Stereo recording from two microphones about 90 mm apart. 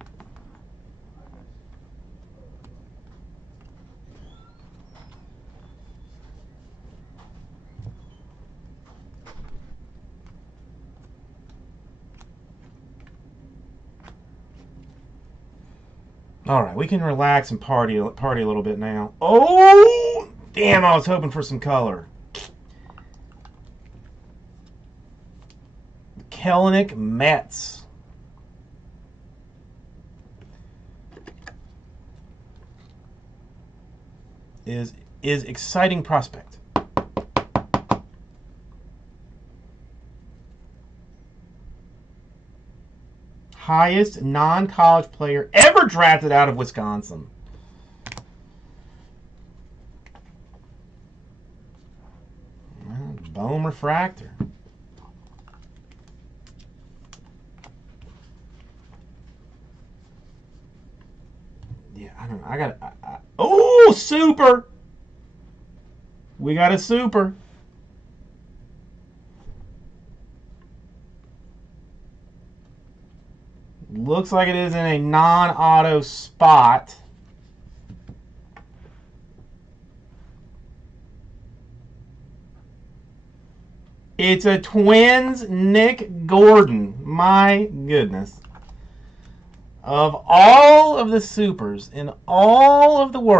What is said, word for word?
All right, we can relax and party party a little bit now. Oh, damn, I was hoping for some color. Kelenic Mets. Is is exciting prospect. Highest non-college player ever drafted out of Wisconsin. Bone refractor. Yeah, I don't know. I got. I, I, oh, super! We got a super. Looks like it is in a non-auto spot. It's a Twins Nick Gordon. My goodness. Of all of the supers in all of the world,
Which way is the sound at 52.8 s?
5° left (ahead or behind).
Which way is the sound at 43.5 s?
5° left (ahead or behind).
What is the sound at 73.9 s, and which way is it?
Speech, 5° left (ahead or behind).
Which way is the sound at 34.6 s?
5° left (ahead or behind).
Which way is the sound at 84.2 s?
Centre (ahead or behind).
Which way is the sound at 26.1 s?
5° left (ahead or behind).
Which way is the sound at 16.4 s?
10° left (ahead or behind).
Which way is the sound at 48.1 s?
20° right (ahead or behind).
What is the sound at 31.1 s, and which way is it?
Vehicle, 10° left (ahead or behind).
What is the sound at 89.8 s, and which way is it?
Speech, centre (ahead or behind).